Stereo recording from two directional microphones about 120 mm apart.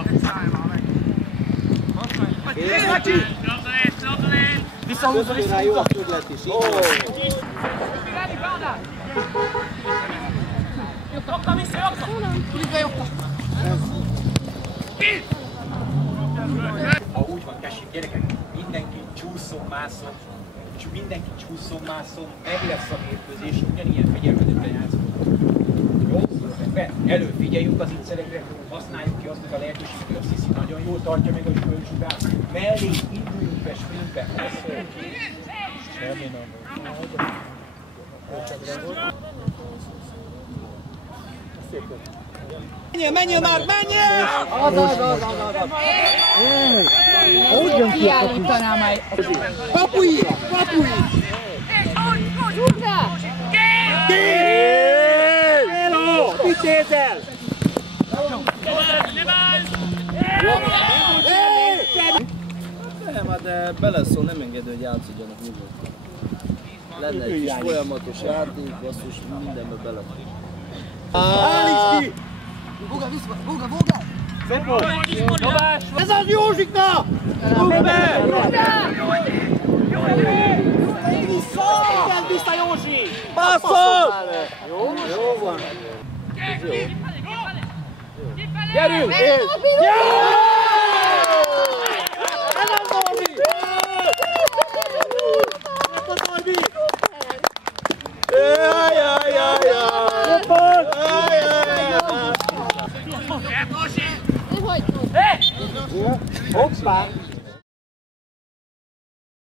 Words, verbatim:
Vissza húzza, vissza húzza! Jokka, vissza, jokka! Tudj be, jokka! Ha úgy van, tessék, gyerekek, mindenki csúszom, mászom, mindenki csúszom, mászom, meg lesz a mérkőzés, ugyanilyen fegyelmedőben játszunk. Jó? Be, elő figyeljünk az ígyszerekre, használjuk ki azt a lehetőséget, hogy a Sziszi nagyon jól tartja meg a fölcsugát, mellé induljunk be, sprintbe, hosszol ki. Semmi nem volt. Menjél, menjél már, menjél! Az, az, az, az, az! Hogyan kiállítanám már? Papuj! Papuj! Csúrda! Gélo! Mit nézel? Nem, de beleszól, nem engedő, hogy játszódjanak nyugodtan. Lenne egy kis folyamatos játék, basszus, mindenbe bele. Állíts ki! Boga, vissza! Boga, boga! Szép volt! Dobás! Ez az Józsikna! Boga be! Vissza! Igen, vissza Józsi! Passzol! Jó, jó van! Gyerünk! Ez az Norbi! Ez az Norbi! Hoppá!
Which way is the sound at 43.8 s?
40° right (ahead or behind).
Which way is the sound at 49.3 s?
45° right (ahead or behind).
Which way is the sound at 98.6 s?
5° right (ahead or behind).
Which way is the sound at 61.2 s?
40° right (ahead or behind).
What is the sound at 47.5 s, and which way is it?
Speech, 40° left (ahead or behind).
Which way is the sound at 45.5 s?
45° right (ahead or behind).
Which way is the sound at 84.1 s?
50° left (ahead or behind).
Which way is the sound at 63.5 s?
45° right (ahead or behind).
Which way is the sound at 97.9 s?
30° left (ahead or behind).